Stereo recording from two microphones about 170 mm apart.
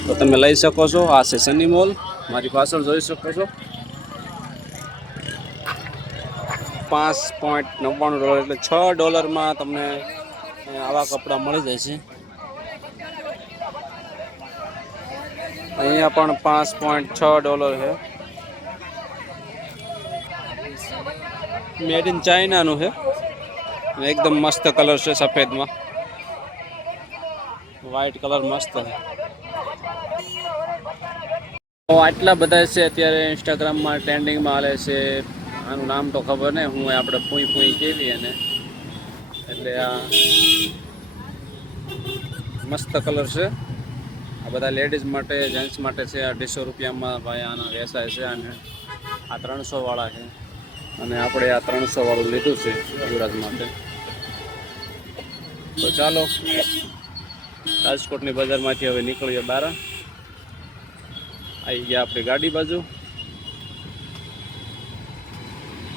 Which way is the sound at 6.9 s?
5° right (ahead or behind).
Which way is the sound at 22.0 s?
5° right (ahead or behind).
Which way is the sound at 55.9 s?
15° right (ahead or behind).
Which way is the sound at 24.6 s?
10° right (ahead or behind).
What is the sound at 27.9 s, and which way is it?
Speech, 30° right (ahead or behind).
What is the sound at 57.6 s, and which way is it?
Speech, 15° right (ahead or behind).